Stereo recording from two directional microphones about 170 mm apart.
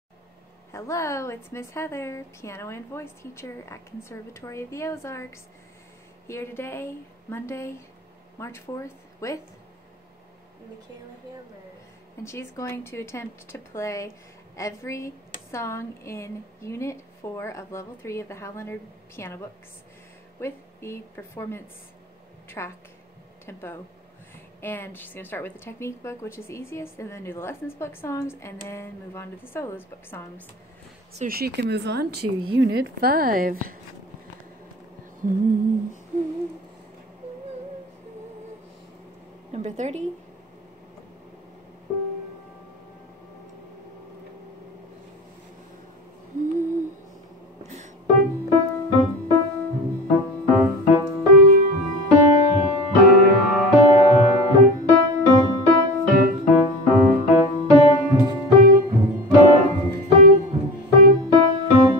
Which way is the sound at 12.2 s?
15° left (ahead or behind).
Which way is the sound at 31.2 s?
65° right (ahead or behind).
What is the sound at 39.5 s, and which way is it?
Speech, 45° right (ahead or behind).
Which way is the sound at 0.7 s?
15° left (ahead or behind).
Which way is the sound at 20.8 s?
15° left (ahead or behind).